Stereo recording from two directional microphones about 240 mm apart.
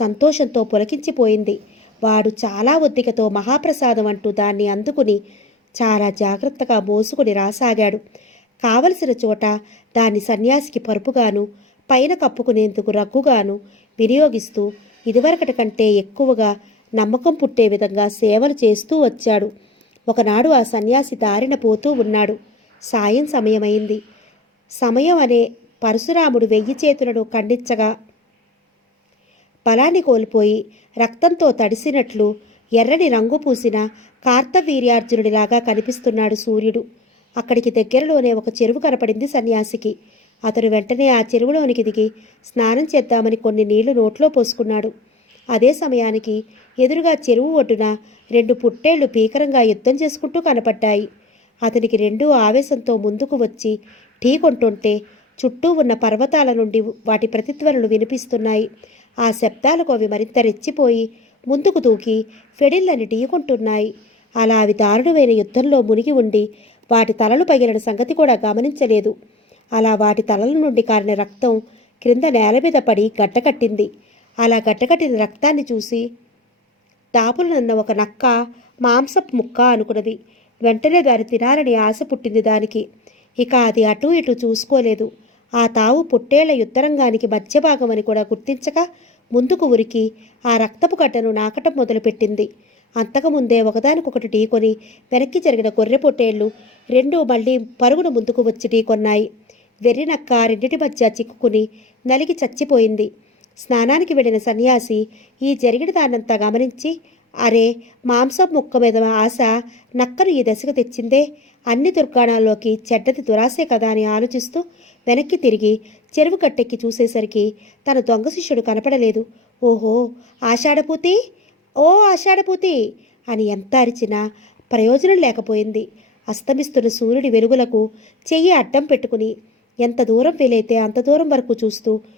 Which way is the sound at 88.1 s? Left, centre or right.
Left.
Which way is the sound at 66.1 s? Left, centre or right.
Left.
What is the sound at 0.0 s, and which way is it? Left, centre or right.
A woman's voice, left.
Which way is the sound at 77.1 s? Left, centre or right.
Left.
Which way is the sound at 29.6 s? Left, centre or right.
Left.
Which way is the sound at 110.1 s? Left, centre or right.
Left.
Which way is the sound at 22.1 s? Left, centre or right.
Left.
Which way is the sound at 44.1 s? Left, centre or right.
Left.